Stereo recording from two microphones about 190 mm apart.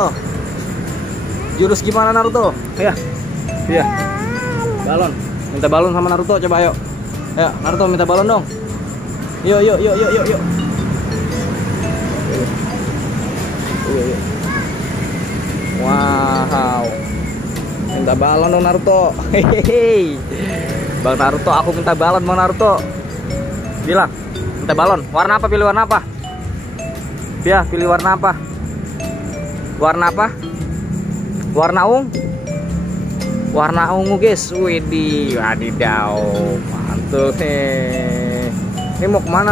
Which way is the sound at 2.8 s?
10° right (ahead or behind).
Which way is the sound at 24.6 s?
Centre (ahead or behind).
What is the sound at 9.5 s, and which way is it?
Speech, 30° left (ahead or behind).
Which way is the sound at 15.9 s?
25° left (ahead or behind).